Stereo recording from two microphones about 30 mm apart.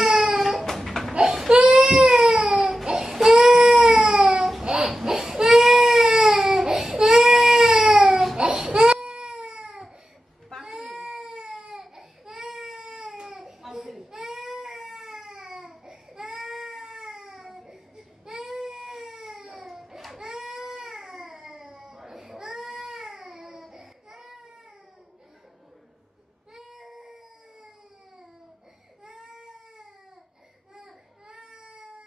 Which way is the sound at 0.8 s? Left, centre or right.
Centre.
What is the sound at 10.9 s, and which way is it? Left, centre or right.
Baby cry, centre.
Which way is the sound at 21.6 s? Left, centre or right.
Right.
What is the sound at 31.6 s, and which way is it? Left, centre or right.
Cat, centre.